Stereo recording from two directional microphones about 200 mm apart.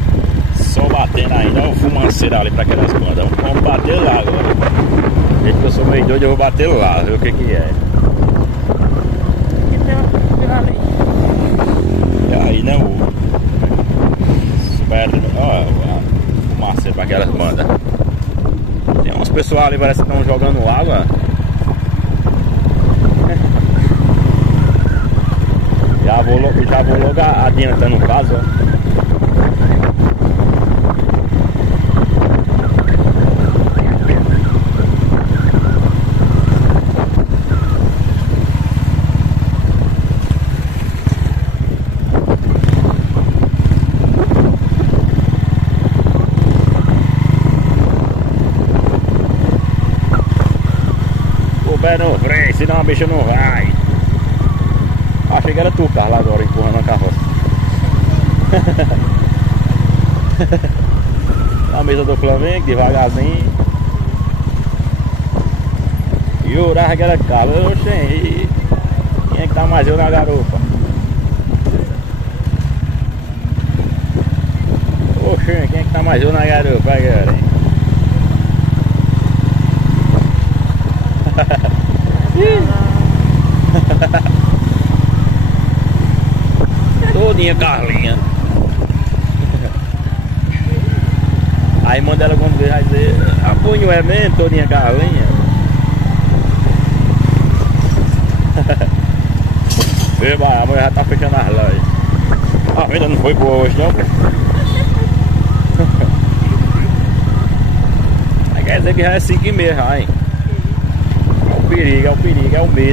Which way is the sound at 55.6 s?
55° right (ahead or behind).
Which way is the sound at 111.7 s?
60° right (ahead or behind).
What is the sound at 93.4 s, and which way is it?
Speech, 60° right (ahead or behind).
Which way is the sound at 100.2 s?
50° right (ahead or behind).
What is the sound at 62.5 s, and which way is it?
Speech, 60° right (ahead or behind).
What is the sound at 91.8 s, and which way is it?
Speech, 60° right (ahead or behind).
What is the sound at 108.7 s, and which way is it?
Speech, 60° right (ahead or behind).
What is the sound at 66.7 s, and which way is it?
Speech, 55° right (ahead or behind).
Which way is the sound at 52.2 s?
60° right (ahead or behind).